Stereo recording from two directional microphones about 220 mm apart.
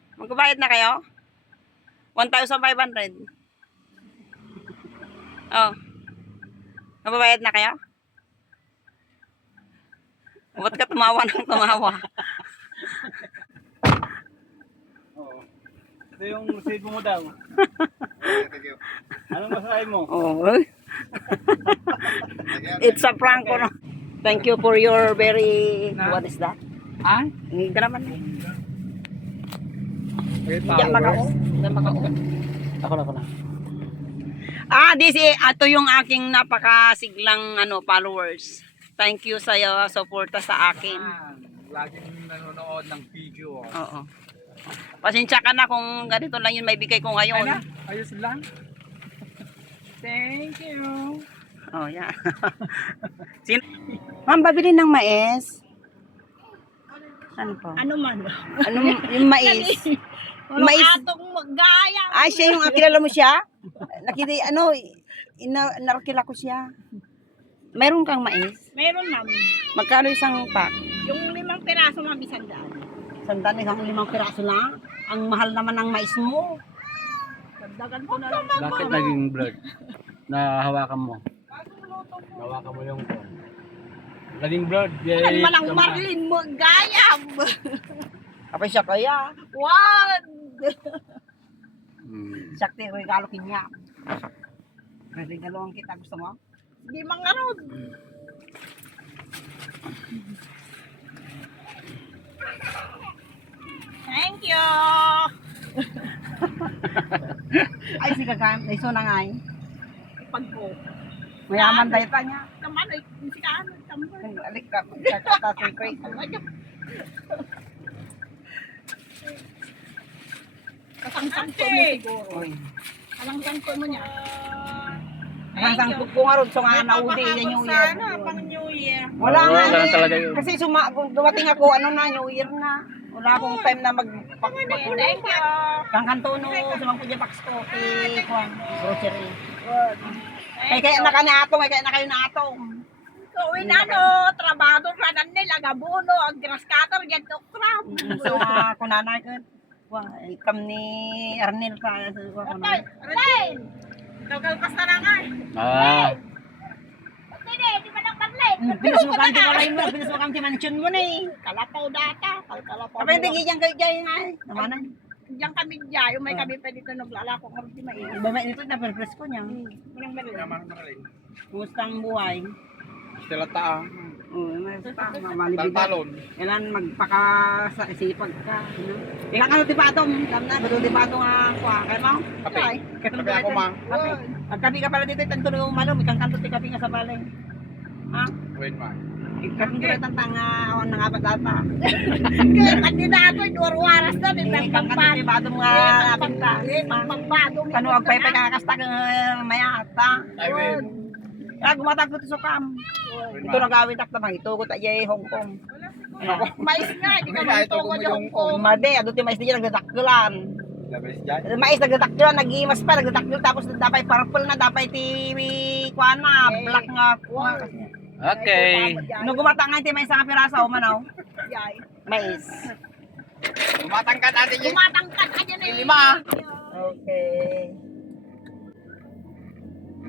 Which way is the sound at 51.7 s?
Centre (ahead or behind).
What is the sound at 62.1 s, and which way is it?
A woman's voice, 15° right (ahead or behind).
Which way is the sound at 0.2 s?
Centre (ahead or behind).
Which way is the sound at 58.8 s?
20° right (ahead or behind).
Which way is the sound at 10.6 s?
Centre (ahead or behind).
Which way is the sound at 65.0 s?
25° right (ahead or behind).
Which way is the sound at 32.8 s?
15° right (ahead or behind).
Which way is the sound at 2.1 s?
Centre (ahead or behind).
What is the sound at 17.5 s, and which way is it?
Speech, 5° left (ahead or behind).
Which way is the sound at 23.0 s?
5° left (ahead or behind).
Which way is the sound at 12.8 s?
5° left (ahead or behind).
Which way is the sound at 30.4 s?
30° right (ahead or behind).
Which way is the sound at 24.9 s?
10° right (ahead or behind).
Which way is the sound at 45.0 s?
Centre (ahead or behind).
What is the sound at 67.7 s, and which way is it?
A woman's voice, 15° right (ahead or behind).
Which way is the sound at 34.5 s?
5° right (ahead or behind).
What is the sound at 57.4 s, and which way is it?
A woman's voice, 5° right (ahead or behind).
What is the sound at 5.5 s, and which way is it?
Speech, 5° left (ahead or behind).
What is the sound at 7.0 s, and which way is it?
Speech, centre (ahead or behind).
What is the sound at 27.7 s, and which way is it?
Speech, 10° left (ahead or behind).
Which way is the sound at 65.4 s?
10° right (ahead or behind).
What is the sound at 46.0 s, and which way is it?
Speech, centre (ahead or behind).